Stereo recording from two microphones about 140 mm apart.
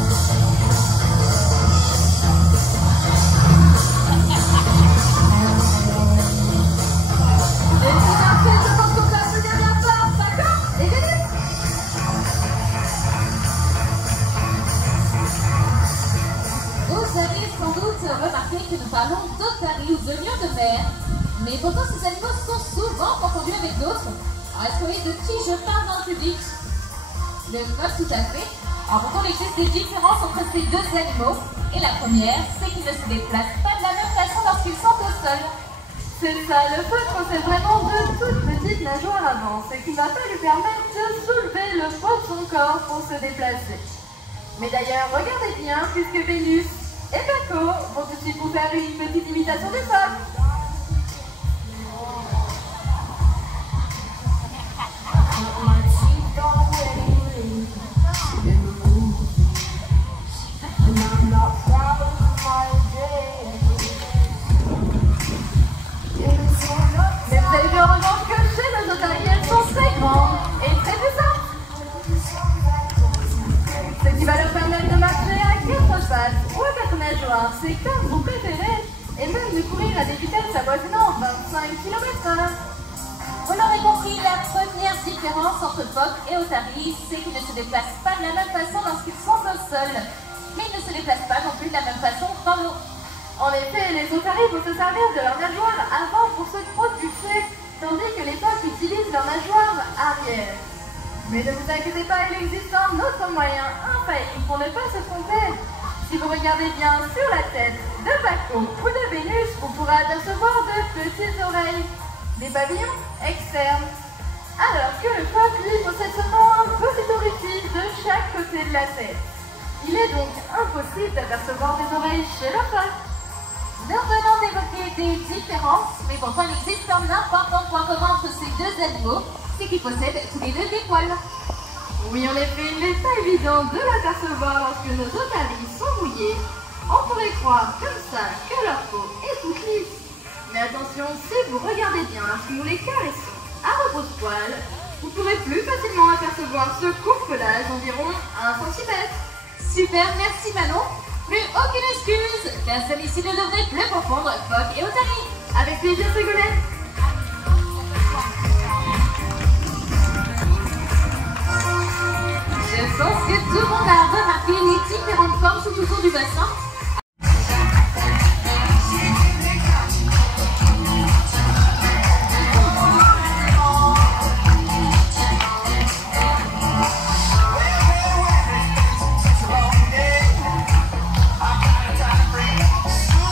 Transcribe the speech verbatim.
Remarquez que nous parlons d'otaries ou d'oignons de mer, mais pourtant ces animaux sont souvent confondus avec d'autres. Alors est-ce que vous voyez de qui je parle dans le public? Le mode tout à fait. Alors pourtant il existe des différences entre ces deux animaux, et la première, c'est qu'ils ne se déplacent pas de la même façon lorsqu'ils sont au sol. C'est ça, le feutre c'est vraiment de toutes petites nageoires avant, ce qui va pas lui permettre de soulever le poids de son corps pour se déplacer. Mais d'ailleurs, regardez bien, puisque Vénus et Paco vont tout de suite vous faire une petite imitation des phoques. Mais vous avez vu en revanche que chez nos otaries, elles sont très grandes et très puissantes. Ce qui va leur permettre de marcher à quatre pattes ou à quatre nageoires, c'est comme vous préférez, et même de courir à des vitesses avoisinant vingt-cinq kilomètres heure. Vous l'aurez compris, la première différence entre phoques et otaries, c'est qu'ils ne se déplacent pas de la même façon lorsqu'ils sont au sol, mais ils ne se déplacent pas non plus de la même façon dans l'eau. En effet, les otaries vont se servir de leurs nageoires avant pour se propulser, tandis que les phoques utilisent leurs nageoires arrière. Mais ne vous inquiétez pas, il existe un autre moyen infaillible pour ne pas se tromper. Si vous regardez bien sur la tête de Paco ou de Vénus, vous pourrez apercevoir de petites oreilles, des pavillons externes. Alors que le phoque, lui, possède seulement un petit orifice de chaque côté de la tête. Il est donc impossible d'apercevoir des oreilles chez le phoque. Nous venons d'évoquer des différences, mais pourtant il existe un important point commun entre ces deux animaux, c'est qu'ils possèdent tous les deux des poils. Oui, en effet, il n'est pas évident de l'apercevoir lorsque nos otaries sont mouillées. On pourrait croire comme ça que leur peau est toute lisse. Mais attention, si vous regardez bien lorsque nous les caressons à repose-poil, vous pourrez plus facilement apercevoir ce coupe-pelage d'environ un centimètre. Super, merci Manon. Plus aucune excuse, personne ici ne devrait plus confondre phoque et otarie. Avec plaisir, Ségolène. Je pense que tout le monde a remarqué les différentes formes tout autour du bassin.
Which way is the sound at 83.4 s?
20° right (ahead or behind).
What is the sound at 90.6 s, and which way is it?
A woman's voice, 15° right (ahead or behind).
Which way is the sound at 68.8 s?
20° right (ahead or behind).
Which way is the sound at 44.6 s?
20° right (ahead or behind).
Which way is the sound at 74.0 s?
20° right (ahead or behind).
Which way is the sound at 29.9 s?
40° right (ahead or behind).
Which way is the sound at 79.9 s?
20° right (ahead or behind).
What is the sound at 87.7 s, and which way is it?
A woman's voice, 25° right (ahead or behind).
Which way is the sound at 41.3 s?
20° right (ahead or behind).